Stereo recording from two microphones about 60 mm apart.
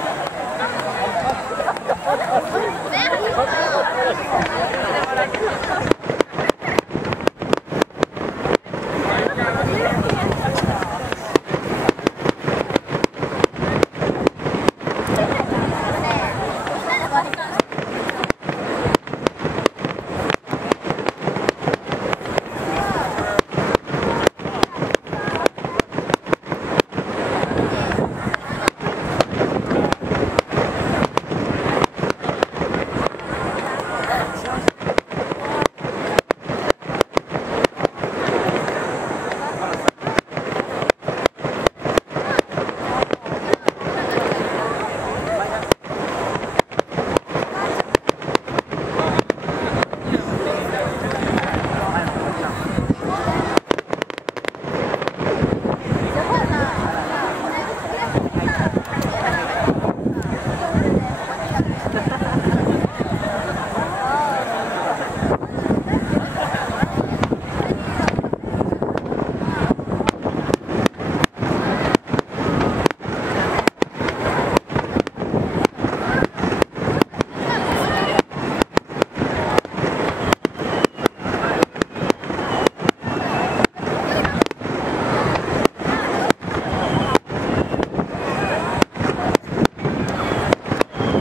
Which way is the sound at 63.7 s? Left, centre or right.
Left.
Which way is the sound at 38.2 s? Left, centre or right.
Right.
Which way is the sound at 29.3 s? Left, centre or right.
Right.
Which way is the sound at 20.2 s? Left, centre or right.
Centre.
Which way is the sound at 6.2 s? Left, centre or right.
Centre.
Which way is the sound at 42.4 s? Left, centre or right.
Centre.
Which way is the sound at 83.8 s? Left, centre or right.
Right.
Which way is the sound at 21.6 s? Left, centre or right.
Right.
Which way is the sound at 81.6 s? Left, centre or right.
Centre.